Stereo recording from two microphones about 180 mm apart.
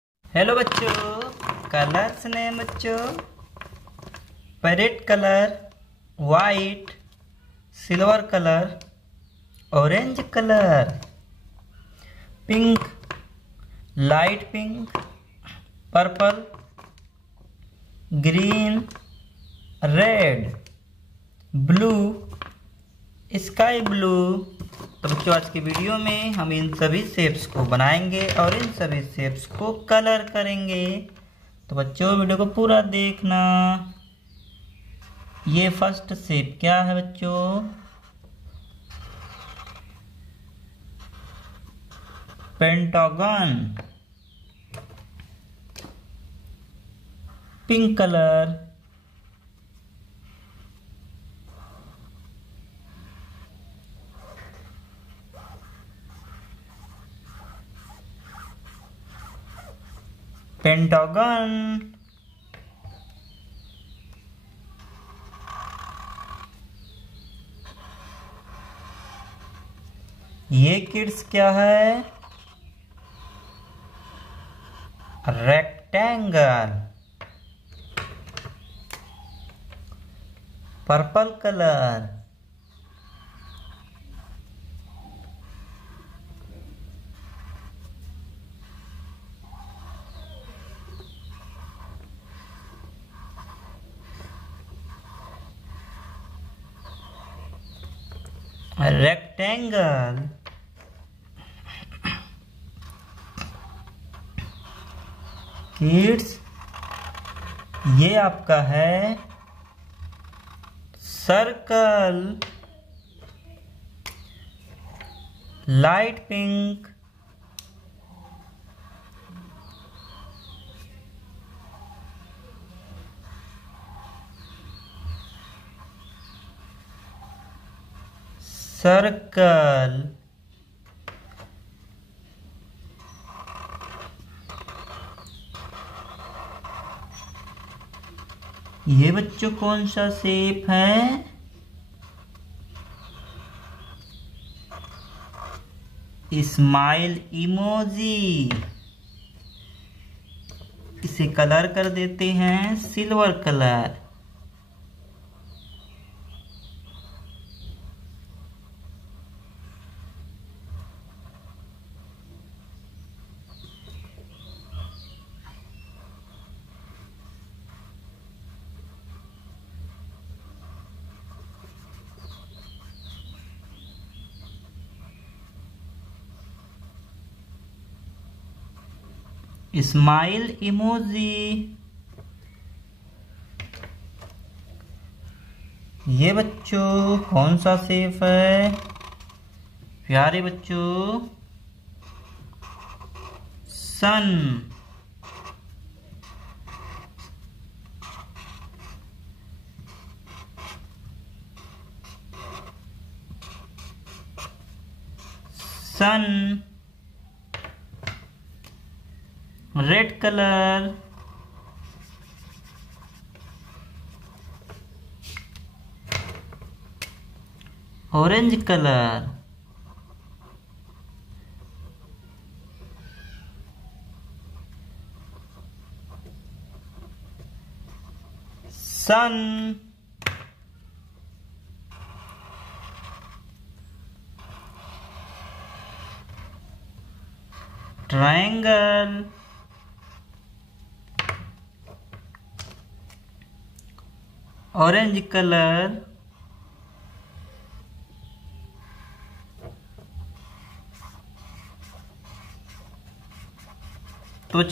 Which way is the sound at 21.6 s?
10° right (ahead or behind).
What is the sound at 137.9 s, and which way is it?
Sewing machine, 20° right (ahead or behind).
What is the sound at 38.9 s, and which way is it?
Mechanisms, 20° right (ahead or behind).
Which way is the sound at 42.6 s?
25° right (ahead or behind).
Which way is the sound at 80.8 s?
20° right (ahead or behind).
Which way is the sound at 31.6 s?
20° right (ahead or behind).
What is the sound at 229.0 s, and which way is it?
Speech, 5° left (ahead or behind).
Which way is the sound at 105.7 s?
15° right (ahead or behind).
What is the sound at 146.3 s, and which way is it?
Speech, 10° right (ahead or behind).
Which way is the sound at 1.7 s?
5° left (ahead or behind).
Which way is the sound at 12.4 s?
10° right (ahead or behind).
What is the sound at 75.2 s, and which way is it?
Speech, 5° right (ahead or behind).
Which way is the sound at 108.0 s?
15° right (ahead or behind).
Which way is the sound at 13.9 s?
10° right (ahead or behind).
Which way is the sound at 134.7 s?
20° right (ahead or behind).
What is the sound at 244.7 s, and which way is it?
Speech, 5° left (ahead or behind).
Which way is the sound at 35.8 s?
30° right (ahead or behind).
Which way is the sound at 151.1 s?
5° left (ahead or behind).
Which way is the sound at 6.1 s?
Centre (ahead or behind).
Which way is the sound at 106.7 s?
10° left (ahead or behind).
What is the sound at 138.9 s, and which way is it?
Speech, 15° right (ahead or behind).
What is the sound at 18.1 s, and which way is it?
Speech, 10° right (ahead or behind).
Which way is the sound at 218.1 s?
5° right (ahead or behind).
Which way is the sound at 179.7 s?
10° right (ahead or behind).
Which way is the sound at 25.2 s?
10° left (ahead or behind).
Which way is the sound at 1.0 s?
5° left (ahead or behind).